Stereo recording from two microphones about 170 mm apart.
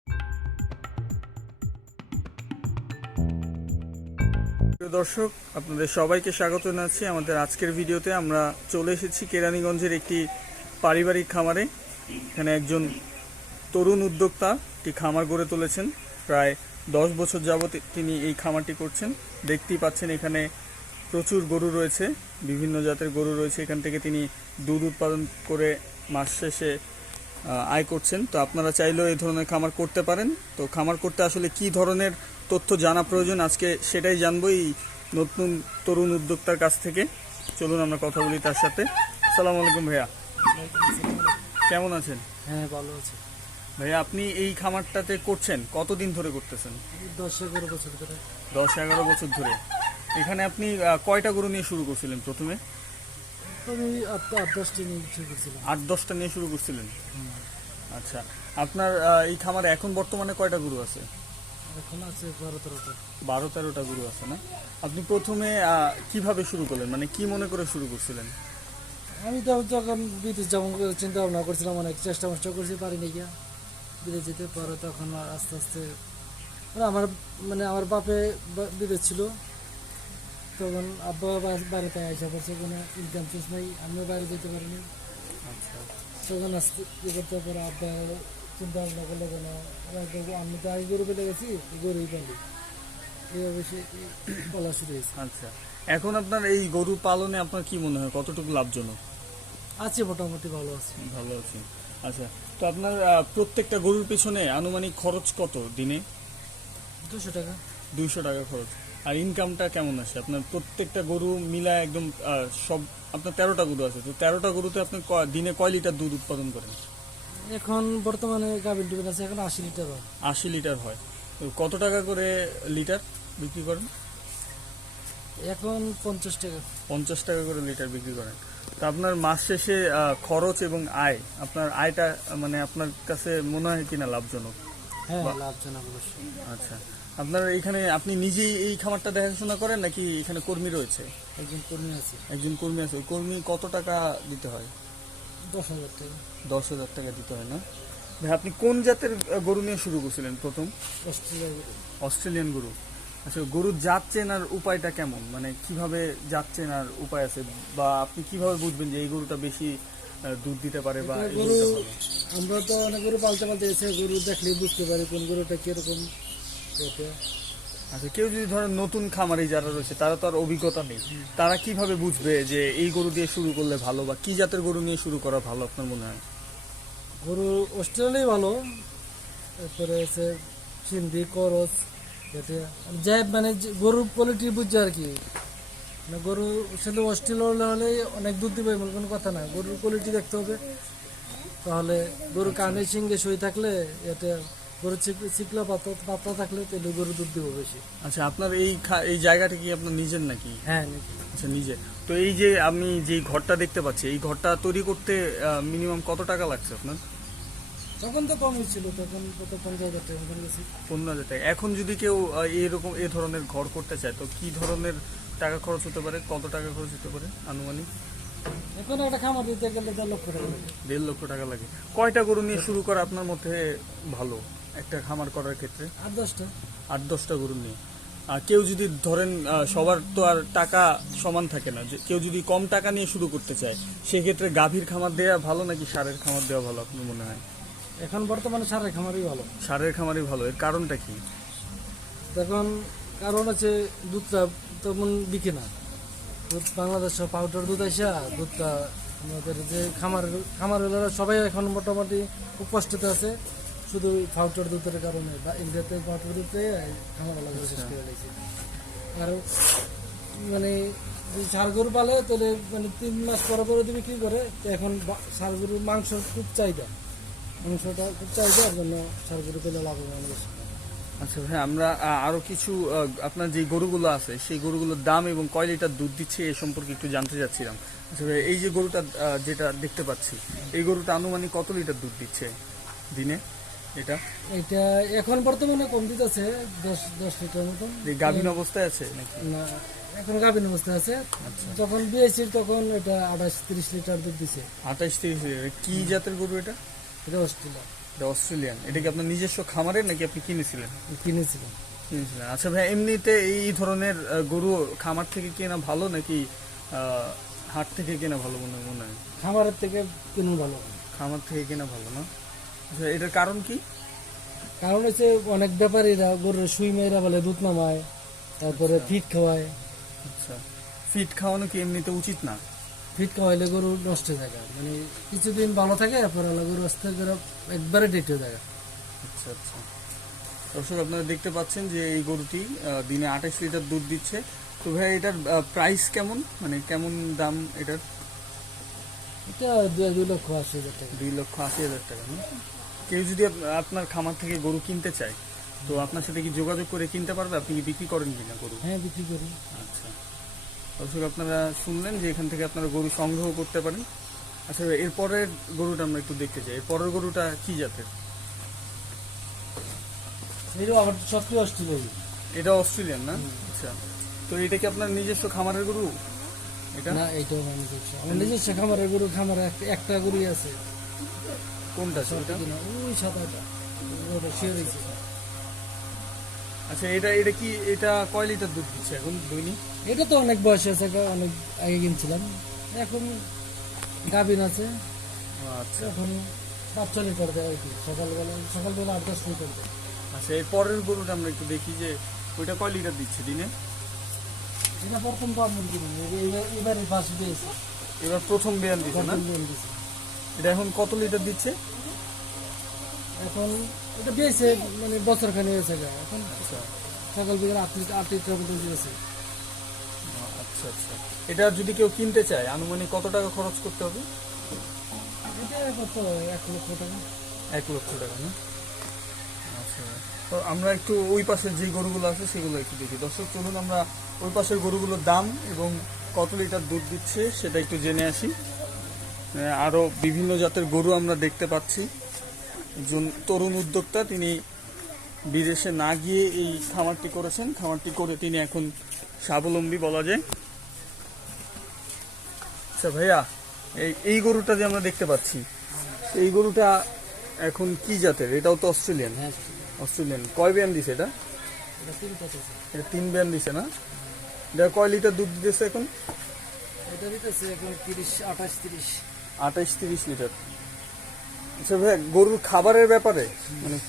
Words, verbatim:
দর্শক, আপনাদের সবাইকে স্বাগত জানাচ্ছি আমাদের আজকের ভিডিওতে। আমরা চলে এসেছি কেরানীগঞ্জের একটি পারিবারিক খামারে। এখানে একজন তরুণ উদ্যোক্তা একটি খামার গড়ে তুলেছেন। প্রায় দশ বছর যাবত তিনি এই খামারটি করছেন। দেখতেই পাচ্ছেন এখানে প্রচুর গরু রয়েছে, বিভিন্ন জাতের গরু রয়েছে। এখান থেকে তিনি দুধ উৎপাদন করে মাস শেষে আয় করছেন। তো আপনারা চাইলেও এই ধরনের খামার করতে পারেন। তো খামার করতে আসলে কি ধরনের তথ্য জানা প্রয়োজন, আজকে সেটাই জানবো এই নতুন তরুণ উদ্যোক্তার কাছ থেকে। চলুন আমরা কথা বলি তার সাথে। আসসালামু আলাইকুম ভাইয়া, কেমন আছেন? হ্যাঁ, ভালো আছি ভাইয়া। আপনি এই খামারটাতে করছেন কতদিন ধরে করতেছেন? দশ এগারো বছর ধরে। দশ এগারো বছর ধরে এখানে আপনি কয়টা গরু নিয়ে শুরু করছিলেন প্রথমে? আট দশটা নিয়ে শুরু করছিলেন। আচ্ছা, আপনার এই খামারে এখন বর্তমানে কয়টা গরু আছে? এখন আছে বারো তেরোটা। বারো তেরোটা গরু আছে না? আপনি প্রথমে কিভাবে শুরু করলেন, মানে কি মনে করে শুরু করছিলেন? আমি তো যখন বিদেশ যেমন চিন্তা ভাবনা করছিলাম, অনেক চেষ্টা মষ্টা করছি, পারিনি গিয়া বিদেশ যেতে। পরে তখন আস্তে আস্তে আমার মানে আমার বাপে বিদেশ ছিল, তখন আব্বা বাড়িতে আসা পড়ছে, কোনো ইনকাম সোর্স নাই, আমিও বাইরে যেতে পারিনি। আচ্ছা, তখন আস্তে ইয়ে করতে পরে আব্বা চিন্তা ভাবনা করলে কোনো আমি তো আগে গরু পেলে গেছি, গরুই পালি, এইভাবে সে পালা শুরু হয়েছে। আচ্ছা, এখন আপনার এই গরু পালনে আপনার কি মনে হয়, কতটুকু লাভজনক আছে? মোটামুটি ভালো আছে। ভালো আছে। আচ্ছা, তো আপনার প্রত্যেকটা গরুর পিছনে আনুমানিক খরচ কত দিনে? দুশো টাকা। দুইশো টাকা খরচ। আর ইনকামটা কেমন আসে আপনার? প্রত্যেকটা গরু মিলা একদম সব আপনার তেরোটা গরু আছে, তো তেরোটা গরুতে আপনি দিনে কয় লিটার দুধ উৎপাদন করেন? এখন বর্তমানে গাভীর ডিমের আছে, এখন আশি লিটার হয়। আশি লিটার হয়। তো কত টাকা করে লিটার বিক্রি করেন? এখন পঞ্চাশ টাকা। পঞ্চাশ টাকা করে লিটার বিক্রি করেন। তো আপনার মাস শেষে খরচ এবং আয়, আপনার আয়টা মানে আপনার কাছে মনে হয় কিনা লাভজনক? হ্যাঁ, লাভজনক অবশ্যই। আচ্ছা, আপনার এখানে আপনি নিজেই এই খামারটা দেখাশোনা করেন নাকি এখানে কর্মী রয়েছে? একজন কর্মী আছে। একজন কর্মী আছে। ওই কর্মী কত টাকা দিতে হয়? দশ হাজার টাকা। দশ হাজার টাকা দিতে হয় না? ভাই, আপনি কোন জাতের গরু নিয়ে শুরু করছিলেন প্রথম? অস্ট্রেলিয়ান গরু। অস্ট্রেলিয়ান গরু। আচ্ছা, গরুর জাত চেনার উপায়টা কেমন, মানে কিভাবে জাত চেনার উপায় আছে, বা আপনি কিভাবে বুঝবেন যে এই গরুটা বেশি দুধ দিতে পারে? বা গরু আমরা তো অনেক গরু পালতে পালতে এসে গরু দেখলেই বুঝতে পারি কোন গরুটা কিরকম। আচ্ছা, কেউ যদি ধরেন নতুন খামারি যারা রয়েছে, তারা তো আর অভিজ্ঞতা নেই, তারা কিভাবে বুঝবে যে এই গরু দিয়ে শুরু করলে ভালো, বা কি জাতের গরু নিয়ে শুরু করা ভালো আপনার মনে হয়? গরু অস্ট্রেলিয়াই ভালো, এরপরে আছে সিন্ধি, করজ, যে মানে গরুর কোয়ালিটি বুঝছে আর কি। গরু সেটা অস্ট্রেলিয়া হলে অনেক দুধ দিবে এমন কোনো কথা না, গরুর কোয়ালিটি দেখতে হবে। তাহলে গরু কানে সিংহে সই থাকলে, এটা গরু চিকলা পাতা পাতা থাকলে তাহলে গরু দুধ দিব বেশি। আচ্ছা, আপনার এই এই জায়গাটা কি আপনার নিজের নাকি? হ্যাঁ, আচ্ছা, নিজের। তো এই যে আমি যে ঘরটা দেখতে পাচ্ছি, এই ঘরটা তৈরি করতে মিনিমাম কত টাকা লাগছে আপনার? তখন তো কমই ছিল, তখন কত পনেরো হাজার টাকা গেছি। পনেরো হাজার টাকা। এখন যদি কেউ এরকম এ ধরনের ঘর করতে চায়, তো কি ধরনের টাকা খরচ হতে পারে? কত টাকা খরচ হতে পারে আনুমানিক? এখন একটা খামার দিতে গেলে দেড় লক্ষ টাকা লাগে। দেড় লক্ষ টাকা লাগে। কয়টা গরু নিয়ে শুরু করা আপনার মধ্যে ভালো একটা খামার করার ক্ষেত্রে? আট দশটা। আট দশটা গরু নিয়ে। আর কেউ যদি ধরেন, সবার তো আর টাকা সমান থাকে না, কেউ যদি কম টাকা নিয়ে শুরু করতে চায়, সেক্ষেত্রে গাভীর খামার দেওয়া ভালো নাকি ষাঁড়ের খামার দেওয়া ভালো আপনার মনে হয়? এখন বর্তমানে সারের খামারই ভালো। সারের খামারই ভালো, এর কারণটা কি? এখন কারণ আছে দুধটা তেমন বিকে না, দুধ বাংলাদেশে পাউডার দুধ আসা দুধটা আমাদের যে খামার খামারওয়ালারা সবাই এখন মোটামুটি খুব কষ্টতে আছে, শুধু পাউডার দুধের কারণে বা ইন্ডিয়াতে পাউডার দুধে খামারওয়ালা শেষ করে দিয়েছে। আর মানে ষাঁড় গরু পালে তাহলে মানে তিন মাস পরে পরে তুমি কি করে, এখন ষাঁড় গরুর মাংসর খুব চাহিদা, মাংসটা খুব চাহিদার জন্য ষাঁড় গরু পেলে লাভবান বেশি। আচ্ছা ভাই, আমরা আরো কিছু আপনার যে গরুগুলো আছে সেই গরুগুলোর দাম এবং কয় লিটার দুধ দিচ্ছে এ সম্পর্কে একটু জানতে চাচ্ছিলাম। আচ্ছা ভাই, এই যে গরুটা যেটা দেখতে পাচ্ছি এই গরুটা আনুমানিক কত লিটার দুধ দিচ্ছে দিনে? এটা এটা এখন বর্তমানে কম দিতেছে দশ দশ লিটার মতন। গাভীন অবস্থায় আছে নাকি? না, এখন গাভীন অবস্থায় আছে। যখন বিয়েছিল তখন এটা আঠাশ তিরিশ লিটার দুধ দিচ্ছে। আঠাশ তিরিশ লিটার। কি জাতের গরু এটা? এটা অস্ট্রেলিয়া। এটা অস্ট্রেলিয়ান। এটা কি আপনার নিজস্ব খামারের নাকি আপনি কিনেছিলেন? কিনেছিলেন। কিনেছিলেন। আচ্ছা ভাই, এমনিতে এই ধরনের গরু খামার থেকে কেনা ভালো নাকি হাট থেকে কেনা ভালো মনে মনে হয়? খামারের থেকে কেনা ভালো। খামার থেকে কেনা ভালো না? আচ্ছা, এটার কারণ কি? কারণ হচ্ছে অনেক ব্যাপারীরা গরুর সুই মেয়েরা বলে দুধ নামায়, তারপরে ফিট খাওয়ায়। আচ্ছা, ফিট খাওয়ানো কি এমনিতে উচিত না? ফিট খাওয়াইলে গরু নষ্ট হয়ে যায়, মানে কিছুদিন ভালো থাকে, এরপর গরু আস্তে করে একবারে ডেট হয়ে যায়। আচ্ছা আচ্ছা, দর্শক আপনারা দেখতে পাচ্ছেন যে এই গরুটি দিনে আঠাশ লিটার দুধ দিচ্ছে। তো ভাই এটার প্রাইস কেমন, মানে কেমন দাম এটার? এটা দুই লক্ষ আশি হাজার টাকা। দুই লক্ষ আশি হাজার টাকা। কেউ যদি আপনার খামার থেকে গরু কিনতে চায় তো আপনার সাথে কি যোগাযোগ করে কিনতে পারবে? আপনি কি বিক্রি করেন কিনা গরু? হ্যাঁ, বিক্রি করি। আচ্ছা, দর্শক আপনারা শুনলেন যে এখান থেকে আপনারা গরু সংগ্রহ করতে পারেন। আচ্ছা, এরপরের গরুটা আমরা একটু দেখতে চাই। এরপরের গরুটা কি জাতের? এটা অস্ট্রেলিয়ান না? আচ্ছা, তো এটা কি আপনার নিজস্ব খামারের গরু? এটা না, এটা আমার নিজস্ব খামারের গরু। খামারে একটা গরুই আছে। কোনটা? ওই সাদাটা। আচ্ছা, এটা এটা কি এটা কয় লিটার দুধ দিচ্ছে এখন দৈনিক? এটা তো অনেক বয়স আছে, অনেক আগে কিনছিলাম, এখন গাভীন আছে। আচ্ছা, এখন পাঁচ ছ লিটার দেয় আর কি, সকালবেলা সকালবেলা আট দশ লিটার দেয়। আচ্ছা, এর পরের গরুটা আমরা একটু দেখি যে ওইটা কয় লিটার দিচ্ছে দিনে? এটা প্রথম পাবেন এবারে ফার্স্ট দিয়েছে। এবার প্রথম বিয়ান দিচ্ছে না? এটা এখন কত লিটার দিচ্ছে এখন? এটা দিয়েছে মানে বছর খানি হয়েছে এখন। আচ্ছা, সকাল বিকেল আট লিটার আট লিটার মতো দিয়েছে। আচ্ছা আচ্ছা, এটা যদি কেউ কিনতে চায় আনুমানিক কত টাকা খরচ করতে হবে? এটা কত? এক লক্ষ টাকা। এক লক্ষ টাকা না? আচ্ছা, তো আমরা একটু ওই পাশের যে গরুগুলো আছে সেগুলো একটু দেখি। দর্শক চলুন আমরা ওই পাশের গরুগুলোর দাম এবং কত লিটার দুধ দিচ্ছে সেটা একটু জেনে আসি। আরও বিভিন্ন জাতের গরু আমরা দেখতে পাচ্ছি। একজন তরুণ উদ্যোক্তা, তিনি বিদেশে না গিয়ে এই খামারটি করেছেন। খামারটি করে তিনি এখন স্বাবলম্বী বলা যায়। আচ্ছা ভাইয়া, এই এই গরুটা যে আমরা দেখতে পাচ্ছি এই গরুটা এখন কি জাতের? এটাও তো অস্ট্রেলিয়ান। হ্যাঁ, অস্ট্রেলিয়ান। কয় ব্যান দিছে এটা? এটা তিন ব্যান দিছে না? এটা কয় লিটার দুধ দিতেছে এখন? এটা দিতেছে এখন তিরিশ আঠাশ তিরিশ আঠাশ তিরিশ লিটার। আচ্ছা ভাইয়া, গরুর খাবারের ব্যাপারে মানে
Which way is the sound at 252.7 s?
20° left (ahead or behind).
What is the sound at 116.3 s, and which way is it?
Speech, 35° right (ahead or behind).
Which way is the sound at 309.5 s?
45° left (ahead or behind).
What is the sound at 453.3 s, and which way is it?
Speech, 5° right (ahead or behind).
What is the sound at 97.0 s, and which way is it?
Speech, 30° right (ahead or behind).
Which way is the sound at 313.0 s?
15° left (ahead or behind).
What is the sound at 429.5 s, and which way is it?
Speech, centre (ahead or behind).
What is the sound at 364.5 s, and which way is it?
Speech, 10° left (ahead or behind).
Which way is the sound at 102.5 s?
45° right (ahead or behind).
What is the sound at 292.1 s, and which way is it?
Speech, 60° left (ahead or behind).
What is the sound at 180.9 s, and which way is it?
Speech, 5° left (ahead or behind).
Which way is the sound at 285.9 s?
70° left (ahead or behind).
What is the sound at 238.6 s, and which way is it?
Speech, 5° right (ahead or behind).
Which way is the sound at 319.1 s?
55° left (ahead or behind).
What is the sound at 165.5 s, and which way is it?
Speech, 60° left (ahead or behind).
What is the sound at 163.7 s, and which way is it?
Speech, 65° left (ahead or behind).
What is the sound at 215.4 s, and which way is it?
Speech, centre (ahead or behind).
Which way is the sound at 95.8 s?
10° right (ahead or behind).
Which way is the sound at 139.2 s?
25° right (ahead or behind).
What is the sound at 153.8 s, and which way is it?
Speech, 10° right (ahead or behind).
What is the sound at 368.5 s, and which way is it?
Speech, 60° left (ahead or behind).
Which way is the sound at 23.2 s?
Centre (ahead or behind).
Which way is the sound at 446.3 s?
20° right (ahead or behind).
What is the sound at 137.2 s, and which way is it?
Speech, 20° right (ahead or behind).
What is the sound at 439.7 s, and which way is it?
Speech, centre (ahead or behind).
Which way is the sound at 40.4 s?
50° left (ahead or behind).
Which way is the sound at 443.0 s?
10° left (ahead or behind).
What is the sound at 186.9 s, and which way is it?
Speech, 10° left (ahead or behind).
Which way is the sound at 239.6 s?
5° left (ahead or behind).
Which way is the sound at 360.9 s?
45° left (ahead or behind).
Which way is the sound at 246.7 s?
Centre (ahead or behind).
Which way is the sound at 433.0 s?
20° right (ahead or behind).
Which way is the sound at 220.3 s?
55° left (ahead or behind).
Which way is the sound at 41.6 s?
Centre (ahead or behind).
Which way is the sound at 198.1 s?
30° right (ahead or behind).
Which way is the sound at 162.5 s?
90° left.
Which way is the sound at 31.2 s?
20° right (ahead or behind).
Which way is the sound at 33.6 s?
15° right (ahead or behind).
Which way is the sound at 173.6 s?
25° right (ahead or behind).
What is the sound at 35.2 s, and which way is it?
Speech, 5° right (ahead or behind).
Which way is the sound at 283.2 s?
20° right (ahead or behind).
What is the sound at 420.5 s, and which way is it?
Speech, 15° right (ahead or behind).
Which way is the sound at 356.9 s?
5° left (ahead or behind).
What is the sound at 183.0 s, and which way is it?
A man's voice, 30° left (ahead or behind).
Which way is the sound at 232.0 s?
40° right (ahead or behind).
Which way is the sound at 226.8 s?
25° right (ahead or behind).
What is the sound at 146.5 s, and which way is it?
Speech, 20° right (ahead or behind).